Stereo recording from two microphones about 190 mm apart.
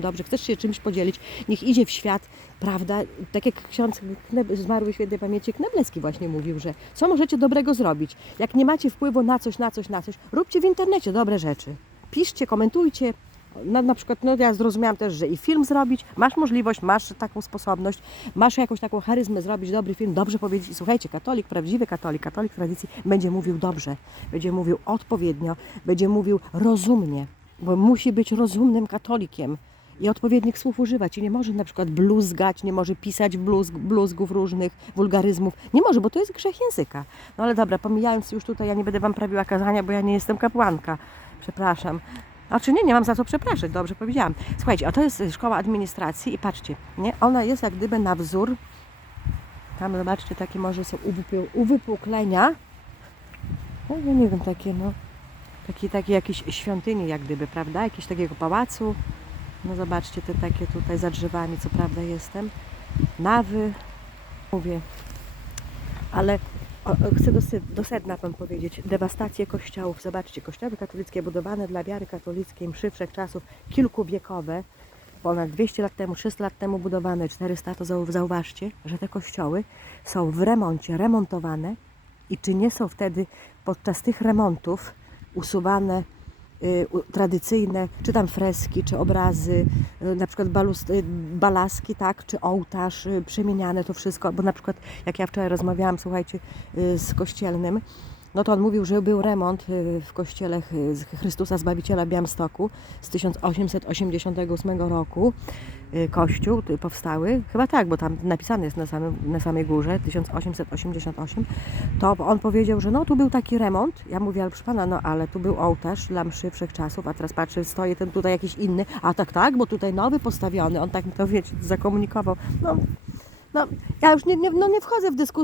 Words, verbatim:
dobrze, chcesz się czymś podzielić, niech idzie w świat, prawda? Tak jak ksiądz zmarły świętej pamięci Kneblecki właśnie mówił, że co możecie dobrego zrobić? Jak nie macie wpływu na coś, na coś, na coś, róbcie w internecie dobre rzeczy. Piszcie, komentujcie. Na, na przykład, no ja zrozumiałam też, że i film zrobić, masz możliwość, masz taką sposobność, masz jakąś taką charyzmę zrobić dobry film, dobrze powiedzieć. Słuchajcie, katolik, prawdziwy katolik, katolik tradycji będzie mówił dobrze, będzie mówił odpowiednio, będzie mówił rozumnie, bo musi być rozumnym katolikiem i odpowiednich słów używać. I nie może na przykład bluzgać, nie może pisać bluzg, bluzgów różnych, wulgaryzmów. Nie może, bo to jest grzech języka. No ale dobra, pomijając już tutaj, ja nie będę Wam prawiła kazania, bo ja nie jestem kapłanka. Przepraszam. Znaczy nie, nie mam za co przepraszać, dobrze powiedziałam. Słuchajcie, a to jest szkoła administracji i patrzcie, nie? Ona jest jak gdyby na wzór, tam zobaczcie, takie może są uwypuklenia, no nie wiem, takie no, takie, takie jakieś świątyni jak gdyby, prawda, jakiegoś takiego pałacu, no zobaczcie te takie tutaj za drzewami, co prawda jestem, nawy, mówię, ale O, chcę do, do sedna Wam powiedzieć, dewastację kościołów. Zobaczcie, kościoły katolickie budowane dla wiary katolickiej, mszy wszechczasów, kilkuwiekowe, ponad dwieście lat temu, trzysta lat temu budowane, czterysta, to zauważcie, że te kościoły są w remoncie, remontowane i czy nie są wtedy podczas tych remontów usuwane y, tradycyjne, czy tam freski, czy obrazy, y, na przykład balust, y, balaski, tak, czy ołtarz, y, przemieniane to wszystko, bo na przykład jak ja wczoraj rozmawiałam, słuchajcie, y, z kościelnym, no to on mówił, że był remont y, w kościele Chrystusa Zbawiciela w Białymstoku z tysiąc osiemset osiemdziesiątego ósmego roku, y, kościół y, powstały, chyba tak, bo tam napisane jest na, samym, na samej górze, tysiąc osiemset osiemdziesiąty ósmy, to on powiedział, że no tu był taki remont, ja mówię, ale proszę Pana, no ale tu był ołtarz dla mszy wszechczasów, a teraz patrzę, stoi ten tutaj jakiś inny, a tak, tak, bo tutaj nowy postawiony, on tak mi to, wiecie, zakomunikował, no, no ja już nie, nie, no nie wchodzę w dyskusję,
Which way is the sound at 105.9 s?
5° left (ahead or behind).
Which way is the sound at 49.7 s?
10° left (ahead or behind).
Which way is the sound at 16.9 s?
15° left (ahead or behind).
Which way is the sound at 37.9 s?
25° left (ahead or behind).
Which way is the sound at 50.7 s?
30° left (ahead or behind).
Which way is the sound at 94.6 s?
Centre (ahead or behind).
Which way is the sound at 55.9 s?
Centre (ahead or behind).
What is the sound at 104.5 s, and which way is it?
Speech, 30° left (ahead or behind).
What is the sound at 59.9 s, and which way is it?
Speech, centre (ahead or behind).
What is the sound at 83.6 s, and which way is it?
Speech, 15° left (ahead or behind).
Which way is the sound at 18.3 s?
30° left (ahead or behind).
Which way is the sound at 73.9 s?
15° left (ahead or behind).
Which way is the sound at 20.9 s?
25° left (ahead or behind).